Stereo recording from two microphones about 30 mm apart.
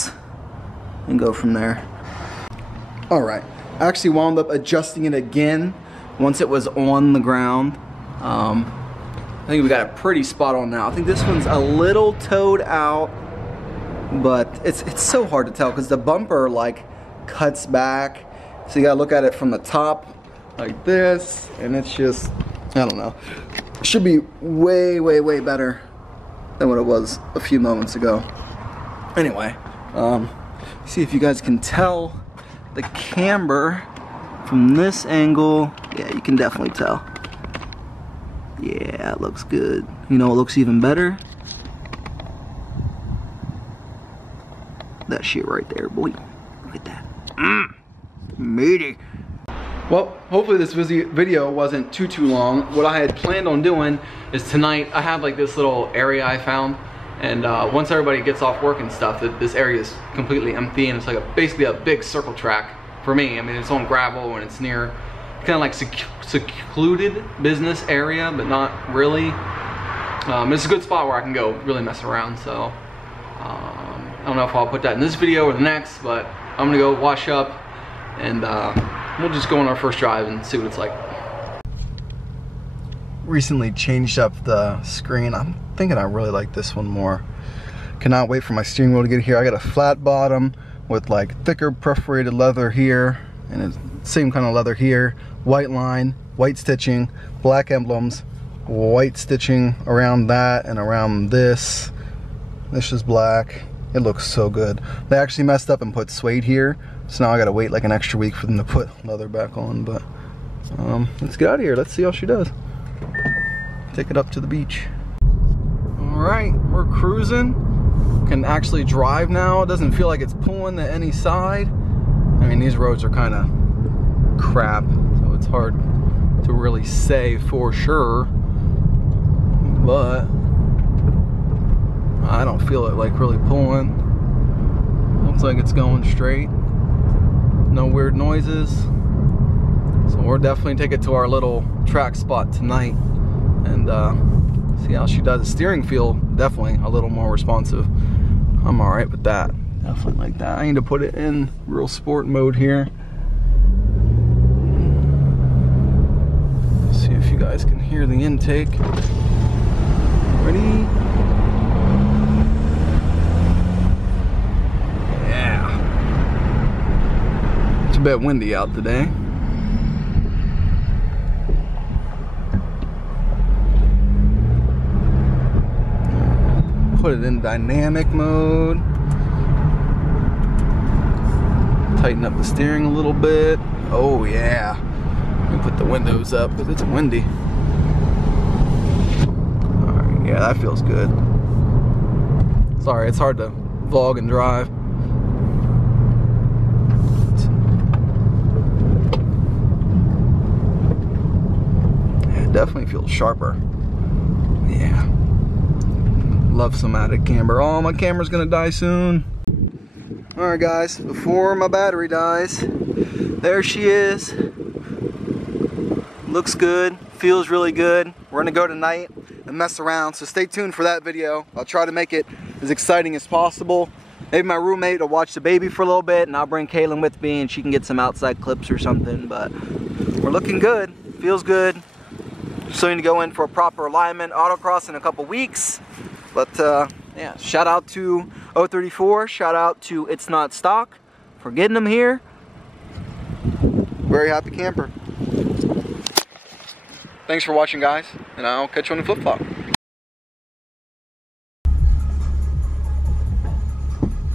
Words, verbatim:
and go from there. All right, I actually wound up adjusting it again once it was on the ground. Um, I think we got it pretty spot on now. I think this one's a little toed out, but it's it's so hard to tell because the bumper like cuts back. So you gotta look at it from the top like this, and it's just, I don't know. It should be way, way, way better than what it was a few moments ago. Anyway, um, see if you guys can tell the camber from this angle. Yeah, you can definitely tell. Yeah, it looks good. You know what looks even better? That shit right there, boy. Look at that. Mmm, meaty. Well, hopefully this video wasn't too, too long. What I had planned on doing is tonight, I have like this little area I found. And uh, once everybody gets off work and stuff, this area is completely empty, and it's like a, basically a big circle track for me. I mean, it's on gravel and it's near kind of like sec secluded business area, but not really. Um, it's a good spot where I can go really mess around. So um, I don't know if I'll put that in this video or the next, but I'm gonna go wash up and uh, we'll just go on our first drive and see what it's like. Recently changed up the screen. I'm thinking I really like this one more. Cannot wait for my steering wheel to get here. I got a flat bottom with like thicker perforated leather here, and it's same kind of leather here. White line, white stitching, black emblems, white stitching around that and around this. This is black. It looks so good. They actually messed up and put suede here, so now I gotta wait like an extra week for them to put leather back on. But um, let's get out of here. Let's see how she does. Take it up to the beach. All right, we're cruising. Can actually drive now. It doesn't feel like it's pulling to any side. I mean, these roads are kind of crap, so it's hard to really say for sure, but I don't feel it like really pulling. Looks like it's going straight. No weird noises. So we'll definitely take it to our little track spot tonight and uh, see how she does. The steering feel definitely a little more responsive. I'm all right with that. Definitely like that. I need to put it in real sport mode here. Let's see if you guys can hear the intake. Ready? Yeah. It's a bit windy out today. Put it in dynamic mode. Tighten up the steering a little bit. Oh yeah. Let me put the windows up because it's windy. Alright, yeah, that feels good. Sorry, it's hard to vlog and drive. Yeah, it definitely feels sharper. Yeah. Love some added camber. Oh, my camera's gonna die soon. Alright guys, before my battery dies, there she is. Looks good, feels really good. We're gonna go tonight and mess around, so stay tuned for that video. I'll try to make it as exciting as possible. Maybe my roommate will watch the baby for a little bit and I'll bring Kaylin with me and she can get some outside clips or something, but we're looking good, feels good. Still need to go in for a proper alignment autocross in a couple weeks. But uh, yeah, shout out to oh thirty-four, shout out to It's Not Stock for getting them here. Very happy camper. Thanks for watching guys, and I'll catch you on the flip flop.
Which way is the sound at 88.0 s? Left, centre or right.
Centre.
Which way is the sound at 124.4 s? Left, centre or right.
Centre.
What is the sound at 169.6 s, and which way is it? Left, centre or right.
Vehicle, left.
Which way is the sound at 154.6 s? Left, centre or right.
Centre.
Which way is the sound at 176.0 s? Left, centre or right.
Centre.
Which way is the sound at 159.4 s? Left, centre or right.
Left.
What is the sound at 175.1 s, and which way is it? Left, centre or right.
Vehicle, left.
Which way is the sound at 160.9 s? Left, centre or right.
Centre.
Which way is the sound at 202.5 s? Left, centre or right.
Centre.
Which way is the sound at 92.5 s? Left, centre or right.
Centre.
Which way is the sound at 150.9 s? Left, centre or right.
Centre.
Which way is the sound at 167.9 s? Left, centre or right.
Centre.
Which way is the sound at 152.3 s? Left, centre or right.
Left.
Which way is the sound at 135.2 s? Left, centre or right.
Centre.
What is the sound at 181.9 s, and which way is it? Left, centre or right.
Speech, centre.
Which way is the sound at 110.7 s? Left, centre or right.
Centre.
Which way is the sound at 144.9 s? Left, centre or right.
Centre.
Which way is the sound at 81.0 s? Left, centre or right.
Centre.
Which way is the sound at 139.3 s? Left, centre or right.
Centre.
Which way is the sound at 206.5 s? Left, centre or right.
Centre.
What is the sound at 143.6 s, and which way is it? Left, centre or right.
Vehicle, centre.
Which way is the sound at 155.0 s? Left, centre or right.
Centre.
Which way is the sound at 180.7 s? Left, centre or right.
Left.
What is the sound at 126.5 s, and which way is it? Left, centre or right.
Speech, centre.